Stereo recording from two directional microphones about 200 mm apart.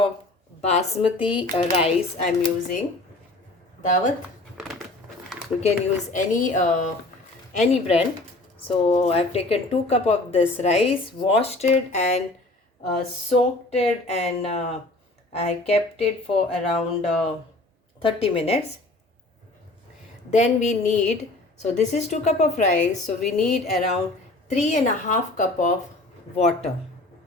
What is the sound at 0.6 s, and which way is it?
Speech, 35° left (ahead or behind).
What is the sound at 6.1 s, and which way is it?
Speech, 40° left (ahead or behind).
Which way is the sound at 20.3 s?
35° left (ahead or behind).